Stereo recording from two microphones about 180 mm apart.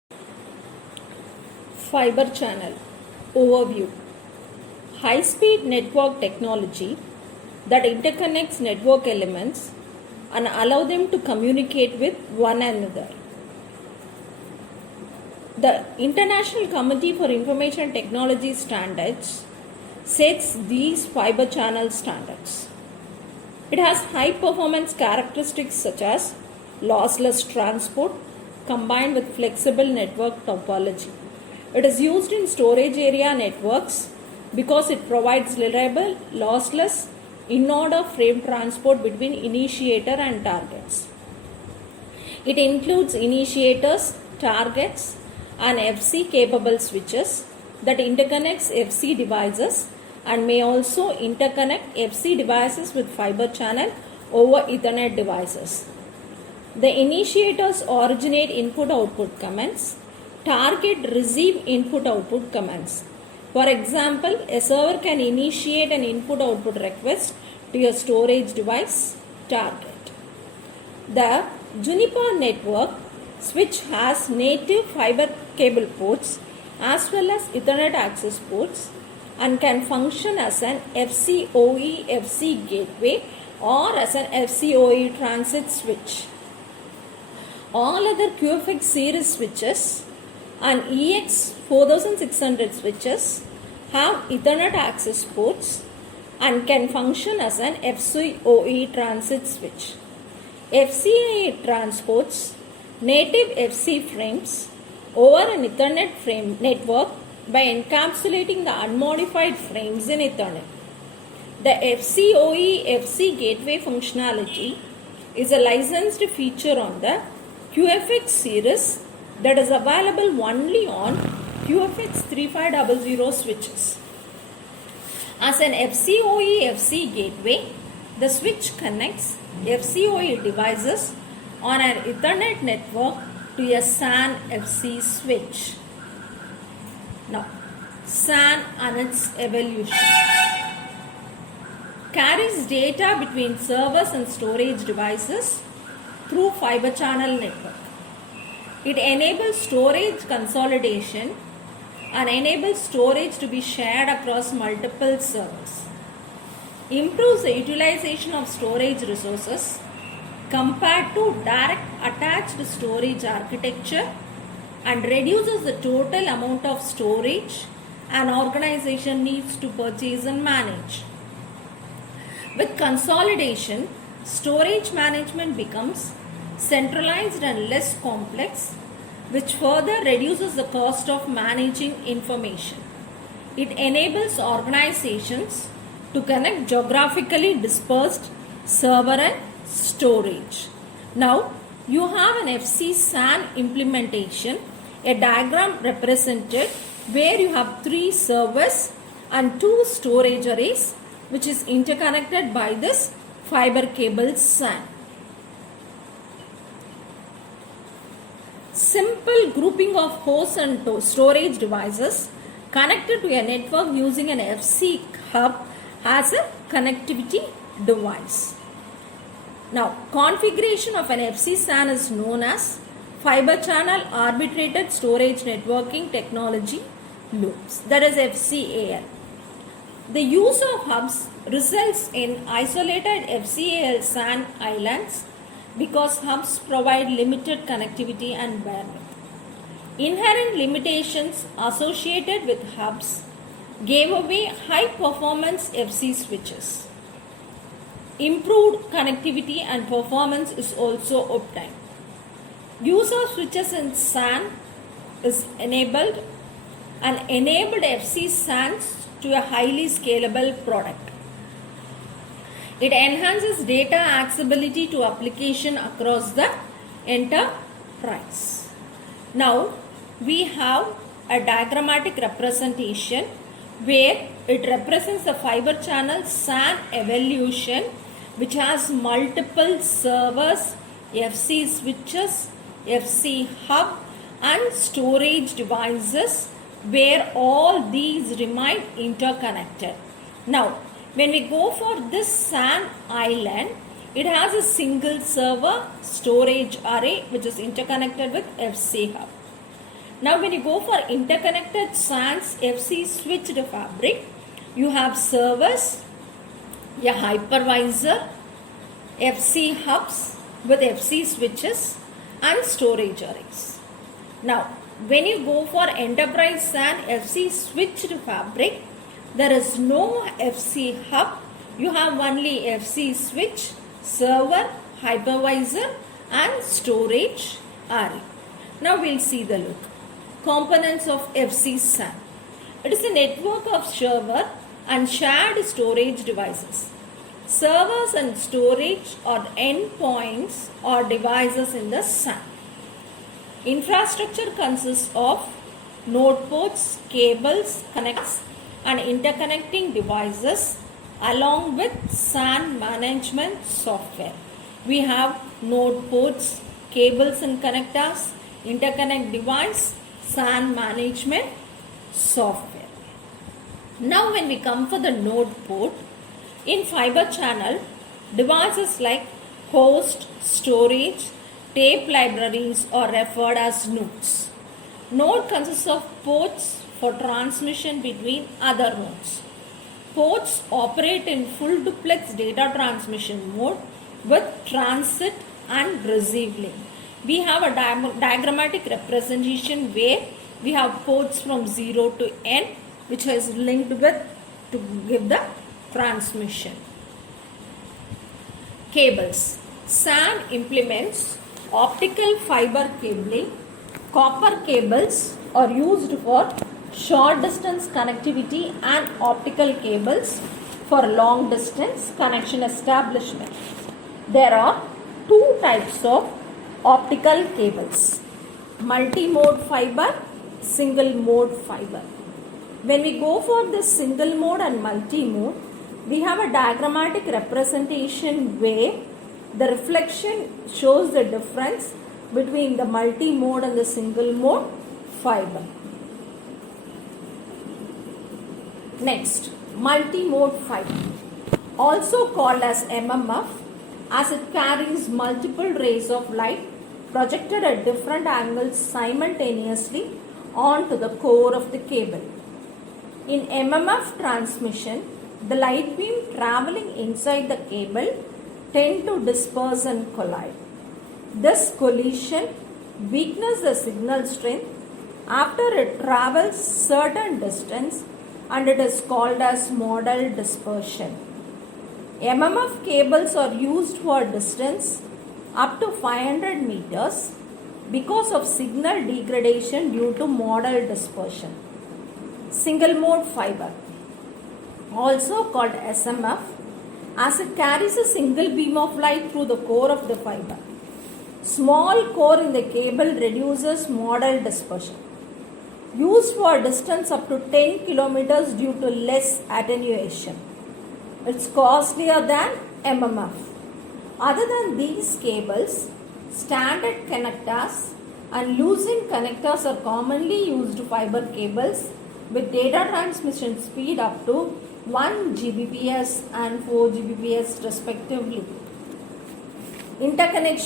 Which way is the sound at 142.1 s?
40° left (ahead or behind).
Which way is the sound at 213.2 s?
30° left (ahead or behind).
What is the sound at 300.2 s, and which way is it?
A woman's voice, 40° left (ahead or behind).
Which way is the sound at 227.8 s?
30° left (ahead or behind).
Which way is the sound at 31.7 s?
35° left (ahead or behind).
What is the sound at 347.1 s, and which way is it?
A woman's voice, 40° left (ahead or behind).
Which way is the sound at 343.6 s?
40° left (ahead or behind).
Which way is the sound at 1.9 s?
35° left (ahead or behind).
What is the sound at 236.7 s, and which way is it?
A woman's voice, 40° left (ahead or behind).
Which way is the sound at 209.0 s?
30° left (ahead or behind).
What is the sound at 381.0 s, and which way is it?
A woman's voice, 40° left (ahead or behind).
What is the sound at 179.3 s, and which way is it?
A woman's voice, 40° left (ahead or behind).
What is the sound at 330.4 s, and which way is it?
A woman's voice, 40° left (ahead or behind).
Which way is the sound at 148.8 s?
45° left (ahead or behind).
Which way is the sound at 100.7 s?
35° left (ahead or behind).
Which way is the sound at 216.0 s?
30° left (ahead or behind).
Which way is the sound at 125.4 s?
40° left (ahead or behind).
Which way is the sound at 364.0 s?
40° left (ahead or behind).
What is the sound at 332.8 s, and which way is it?
A woman's voice, 40° left (ahead or behind).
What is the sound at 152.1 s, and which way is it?
A woman's voice, 45° left (ahead or behind).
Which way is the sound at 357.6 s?
40° left (ahead or behind).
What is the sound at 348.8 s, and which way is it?
A woman's voice, 40° left (ahead or behind).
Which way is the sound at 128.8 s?
45° left (ahead or behind).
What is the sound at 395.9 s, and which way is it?
A woman's voice, 45° left (ahead or behind).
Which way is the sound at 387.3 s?
40° left (ahead or behind).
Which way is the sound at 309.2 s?
40° left (ahead or behind).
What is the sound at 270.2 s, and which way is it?
A woman's voice, 40° left (ahead or behind).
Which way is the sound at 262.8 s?
40° left (ahead or behind).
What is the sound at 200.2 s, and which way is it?
A woman's voice, 30° left (ahead or behind).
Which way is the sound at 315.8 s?
40° left (ahead or behind).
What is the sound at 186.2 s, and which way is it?
A woman's voice, 40° left (ahead or behind).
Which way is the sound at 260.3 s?
40° left (ahead or behind).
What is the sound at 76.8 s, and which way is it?
A woman's voice, 35° left (ahead or behind).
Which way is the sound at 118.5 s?
40° left (ahead or behind).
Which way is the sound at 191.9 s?
30° left (ahead or behind).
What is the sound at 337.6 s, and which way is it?
A woman's voice, 40° left (ahead or behind).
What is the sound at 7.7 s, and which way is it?
A woman's voice, 35° left (ahead or behind).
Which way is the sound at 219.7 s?
30° left (ahead or behind).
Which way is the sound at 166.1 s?
45° left (ahead or behind).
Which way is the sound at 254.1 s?
40° left (ahead or behind).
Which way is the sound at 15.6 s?
35° left (ahead or behind).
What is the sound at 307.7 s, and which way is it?
A woman's voice, 40° left (ahead or behind).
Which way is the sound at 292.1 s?
40° left (ahead or behind).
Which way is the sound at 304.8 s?
40° left (ahead or behind).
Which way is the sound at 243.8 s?
40° left (ahead or behind).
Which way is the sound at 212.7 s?
30° left (ahead or behind).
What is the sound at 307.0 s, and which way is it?
A woman's voice, 40° left (ahead or behind).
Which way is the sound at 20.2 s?
35° left (ahead or behind).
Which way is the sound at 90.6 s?
35° left (ahead or behind).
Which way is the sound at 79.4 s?
35° left (ahead or behind).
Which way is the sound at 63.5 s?
35° left (ahead or behind).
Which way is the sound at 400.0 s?
40° left (ahead or behind).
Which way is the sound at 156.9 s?
40° left (ahead or behind).